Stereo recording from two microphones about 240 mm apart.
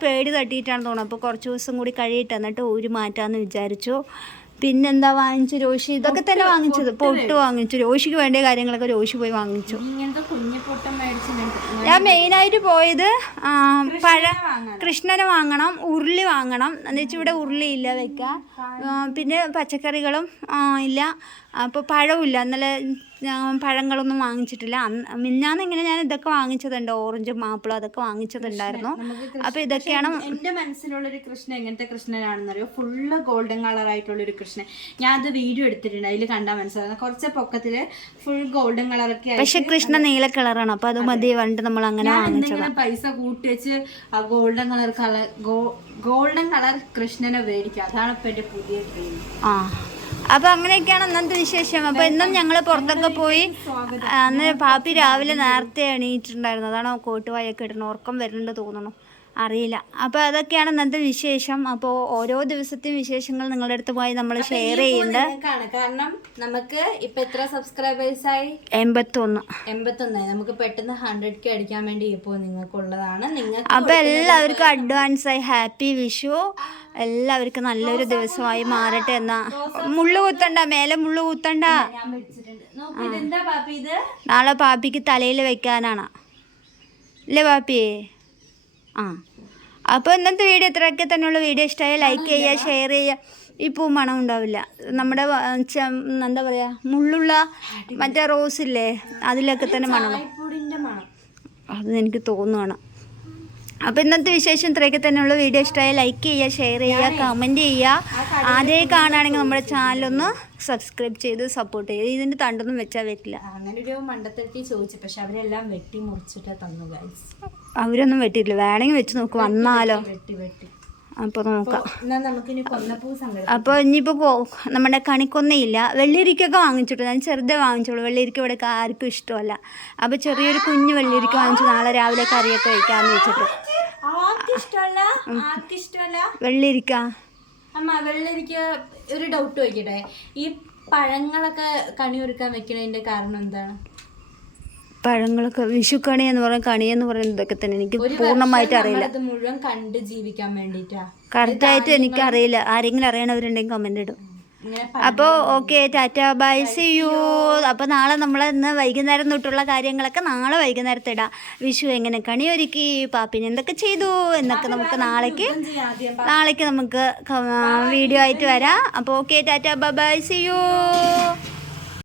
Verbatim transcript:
പേടി തട്ടിയിട്ടാണ് തോന്നുന്നത്. അപ്പോൾ കുറച്ച് ദിവസം കൂടി കഴിയിട്ട് എന്നിട്ട് ഊരി മാറ്റാമെന്ന് വിചാരിച്ചു. പിന്നെന്താ വാങ്ങിച്ചു രോഷി? ഇതൊക്കെ തന്നെ വാങ്ങിച്ചത്. പൊട്ട് വാങ്ങിച്ചു. രോഷിക്ക് വേണ്ടിയ കാര്യങ്ങളൊക്കെ രോഷി പോയി വാങ്ങിച്ചു. ഞാൻ മെയിനായിട്ട് പോയത് പഴ കൃഷ്ണനെ വാങ്ങണം, ഉരുളി വാങ്ങണം. എന്താ വെച്ചാൽ ഇവിടെ ഉരുളി ഇല്ല വെക്കാൻ. പിന്നെ പച്ചക്കറികളും ഇല്ല, അപ്പോൾ പഴമില്ല. ഇന്നലെ പഴങ്ങളൊന്നും വാങ്ങിച്ചിട്ടില്ല. മിന്നാന്ന് ഇങ്ങനെ ഞാൻ ഇതൊക്കെ വാങ്ങിച്ചതുണ്ട്, ഓറഞ്ചും മാപ്പിളും അതൊക്കെ വാങ്ങിച്ചതുണ്ടായിരുന്നു. അപ്പോൾ ഇതൊക്കെയാണ് എൻ്റെ മനസ്സിലുള്ളൊരു കൃഷ്ണൻ. എങ്ങനത്തെ കൃഷ്ണനാണെന്നറിയോ? Full golden കളറായിട്ടുള്ളൊരു Krishnan. ഞാൻ അത് വീഡിയോ എടുത്തിട്ടുണ്ട്, അതിൽ കണ്ടാൽ മനസ്സിലാകുന്നത്. കുറച്ച് പൊക്കത്തിൽ ഫുൾ ഗോൾഡൻ കളറൊക്കെ. പക്ഷെ കൃഷ്ണ നീല കളറാണ്, അപ്പോൾ അത് മതി പണ്ട് നമ്മൾ അങ്ങനെ വാങ്ങിച്ചത്. പൈസ കൂട്ടി വെച്ച് ആ golden colour colour golden colour കൃഷ്ണനെ മേടിക്കുക. അതാണ് ഇപ്പം എൻ്റെ പുതിയ ഡ്രീം. ആ അപ്പോൾ അങ്ങനെയൊക്കെയാണ് ഇന്നത്തെ വിശേഷം. അപ്പോൾ ഇന്നും ഞങ്ങൾ പുറത്തൊക്കെ പോയി. അന്ന് പാപ്പി രാവിലെ നേരത്തെ എണീറ്റിട്ടുണ്ടായിരുന്നു. അതാണോ കോട്ടുവായൊക്കെ ഇടണം, ഉറക്കം വരുന്നുണ്ട് തോന്നണു, അറിയില്ല. അപ്പോൾ അതൊക്കെയാണ് ഇന്നത്തെ വിശേഷം. അപ്പോൾ ഓരോ ദിവസത്തെയും വിശേഷങ്ങൾ നിങ്ങളുടെ അടുത്ത് പോയി നമ്മൾ ഷെയർ ചെയ്യുന്നുണ്ട്. കാരണം നമുക്ക് ഇപ്പം എത്ര സബ്സ്ക്രൈബേഴ്സായി? എൺപത്തൊന്ന് എൺപത്തൊന്നായി. നമുക്ക് പെട്ടെന്ന് ഹൺഡ്രഡ് കെ അടിക്കാൻ വേണ്ടി ഇപ്പോൾ നിങ്ങൾക്കുള്ളതാണ്. നിങ്ങൾ അപ്പോൾ എല്ലാവർക്കും അഡ്വാൻസായി ഹാപ്പി വിഷു. എല്ലാവർക്കും നല്ലൊരു ദിവസമായി മാറട്ടെ. എന്നാ മുള്ളു കുത്തണ്ട, മേലെ മുള്ളു കുത്തണ്ട. നാളെ പാപ്പിക്ക് തലയിൽ വെക്കാനാണ് അല്ലേ പാപ്പിയെ? ആ അപ്പോൾ ഇന്നത്തെ വീഡിയോ ഇത്രയൊക്കെ തന്നെയുള്ള. വീഡിയോ ഇഷ്ടമായ ലൈക്ക് ചെയ്യുക, ഷെയർ ചെയ്യുക. ഇപ്പോൾ മണം ഉണ്ടാവില്ല. നമ്മുടെ എന്താ പറയുക, മുള്ളുള്ള മറ്റേ റോസില്ലേ, അതിലൊക്കെ തന്നെ മണം. അത് എനിക്ക് തോന്നുകയാണ്. അപ്പോൾ ഇന്നത്തെ വിശേഷം ഇത്രയൊക്കെ തന്നെയുള്ള. വീഡിയോ ഇഷ്ടമായ ലൈക്ക് ചെയ്യുക, ഷെയർ ചെയ്യുക, കമൻറ്റ് ചെയ്യുക. ആദ്യമായി കാണുകയാണെങ്കിൽ നമ്മുടെ ചാനലൊന്ന് സബ്സ്ക്രൈബ് ചെയ്ത് സപ്പോർട്ട് ചെയ്യുക. ഇതിൻ്റെ തണ്ടൊന്നും വെച്ചാൽ പറ്റില്ല. അങ്ങനെ ഒരു മണ്ടത്തെട്ടി ചോദിച്ചു, പക്ഷെ അവരെല്ലാം വെട്ടി മുറിച്ചിട്ട് തന്നു ഗൈസ്. അവരൊന്നും വെട്ടിയിട്ടില്ല. വേണമെങ്കിൽ വെച്ച് നോക്ക്, വന്നാലോ വെട്ടി വെട്ടി. അപ്പോൾ നോക്കാം. അപ്പോൾ ഇനിയിപ്പോൾ നമ്മുടെ കണിക്കൊന്നയില്ല. വെള്ളിരിക്കൊക്കെ വാങ്ങിച്ചിട്ടു. ഞാൻ ചെറുതേ വാങ്ങിച്ചോളൂ. വെള്ളിരിക്ക ഇവിടെ ആർക്കും ഇഷ്ടമല്ല. അപ്പോൾ ചെറിയൊരു കുഞ്ഞ് വെള്ളിരിക്ക വാങ്ങിച്ചു. നാളെ രാവിലെ കറിയൊക്കെ വയ്ക്കാമെന്ന് വെച്ചിട്ട്. വെള്ളിരിക്ക അമ്മ വെള്ളരിക്ക ഒരു ഡൗട്ട് ചോദിക്കട്ടെ. ഈ പഴങ്ങളൊക്കെ കണി ഒരുക്കാൻ വെക്കണതിൻ്റെ കാരണം എന്താണ്? പഴങ്ങളൊക്കെ വിഷുക്കണി എന്ന് പറയുന്ന കണി എന്ന് പറയുന്നത് ഇതൊക്കെ തന്നെ എനിക്ക് പൂർണ്ണമായിട്ട് അറിയില്ല. മുഴുവൻ കണ്ട് ജീവിക്കാൻ വേണ്ടിയിട്ടാ. കറക്റ്റായിട്ട് എനിക്ക് അറിയില്ല. ആരെങ്കിലും അറിയണവരുണ്ടെങ്കിൽ കമന്റ് ഇടും. അപ്പോൾ okay, Tata by, C U. അപ്പോൾ നാളെ നമ്മൾ ഇന്ന് വൈകുന്നേരം തൊട്ടുള്ള കാര്യങ്ങളൊക്കെ നാളെ വൈകുന്നേരത്തെ ഇടാം. വിഷു എങ്ങനെ കണി ഒരുക്കി, പാപ്പിന് എന്തൊക്കെ ചെയ്തു എന്നൊക്കെ നമുക്ക് നാളേക്ക് നാളേക്ക് നമുക്ക് വീഡിയോ ആയിട്ട് വരാം. അപ്പോൾ okay, Tata by, C U.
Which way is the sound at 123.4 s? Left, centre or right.
Centre.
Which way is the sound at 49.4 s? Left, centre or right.
Centre.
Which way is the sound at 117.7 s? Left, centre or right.
Centre.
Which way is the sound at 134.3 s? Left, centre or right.
Centre.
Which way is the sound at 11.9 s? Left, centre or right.
Centre.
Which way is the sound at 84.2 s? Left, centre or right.
Centre.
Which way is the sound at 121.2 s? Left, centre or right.
Centre.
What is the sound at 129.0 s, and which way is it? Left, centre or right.
A child's voice, centre.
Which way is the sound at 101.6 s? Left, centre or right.
Centre.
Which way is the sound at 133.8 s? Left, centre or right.
Centre.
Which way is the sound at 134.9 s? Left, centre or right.
Left.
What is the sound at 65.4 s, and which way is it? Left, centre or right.
A woman's voice, left.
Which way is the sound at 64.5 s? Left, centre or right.
Centre.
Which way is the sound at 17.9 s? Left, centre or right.
Centre.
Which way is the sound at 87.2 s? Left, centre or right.
Centre.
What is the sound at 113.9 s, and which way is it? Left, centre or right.
A woman's voice, centre.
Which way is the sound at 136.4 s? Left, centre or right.
Centre.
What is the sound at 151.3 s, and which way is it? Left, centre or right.
A woman's voice, centre.